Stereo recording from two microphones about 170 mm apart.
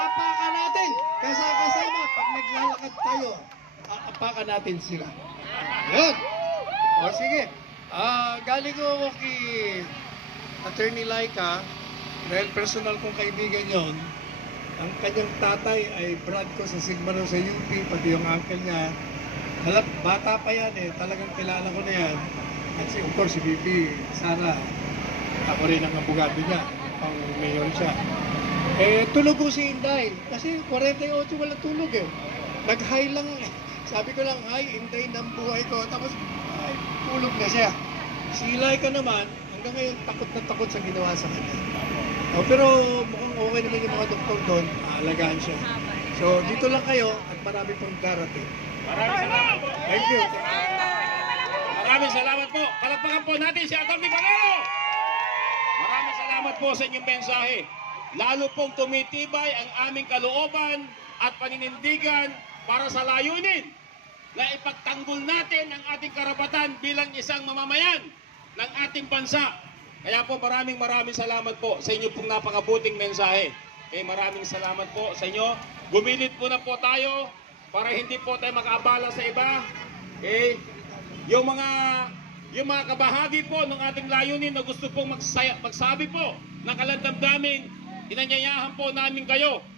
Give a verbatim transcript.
Apakan natin. Kaysa kasama, pag naglalakad tayo, apakan natin sila. Yun. O sige. Uh, galing ko kay Attorney Laika, dahil personal kong kaibigan yon. Ang kanyang tatay ay brad ko sa Sigma sa U P, pati yung uncle niya. Halap, bata pa yan eh, talagang kilala ko na yan. At si, of course, si B B, Sara, ako rin ang abogado niya, pang mayor siya. Eh, tulog ko si Inday, kasi forty-eight wala tulog eh. Nag-high lang eh. Sabi ko lang, hi, Inday ng buhay ko. Tapos, ay, tulog na siya. Si Laika naman, hanggang ngayon, takot na takot sa ginawa sa kanya. Oh, pero mukhang okay naman yung mga doktor doon, aalagaan siya. So, dito lang kayo at marami pong darating. Maraming salamat po. Thank you. Maraming salamat po. Palakpakan po natin si Atty. Panelo. Maraming salamat po sa inyong mensahe. Lalo pong tumitibay ang aming kalooban at paninindigan para sa layunin na ipagtanggol natin ang ating karapatan bilang isang mamamayan ng ating bansa. Kaya po maraming maraming salamat po sa inyo pong napakabuting mensahe. Kaya maraming salamat po sa inyo. Gumilit po na po tayo para hindi po tayo makaabala sa iba. Okay? Yung mga yung mga kabahagi po ng ating layunin na gusto pong magsaya, magsabi po ng kalandamdamin, inanyayahan po namin kayo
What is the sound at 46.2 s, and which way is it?
A man's voice, 55° right (ahead or behind).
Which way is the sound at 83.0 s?
60° right (ahead or behind).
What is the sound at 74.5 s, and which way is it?
A man's voice, 55° right (ahead or behind).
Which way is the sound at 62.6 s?
50° right (ahead or behind).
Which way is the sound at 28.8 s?
40° right (ahead or behind).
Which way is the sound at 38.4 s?
30° right (ahead or behind).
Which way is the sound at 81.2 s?
30° right (ahead or behind).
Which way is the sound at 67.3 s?
45° right (ahead or behind).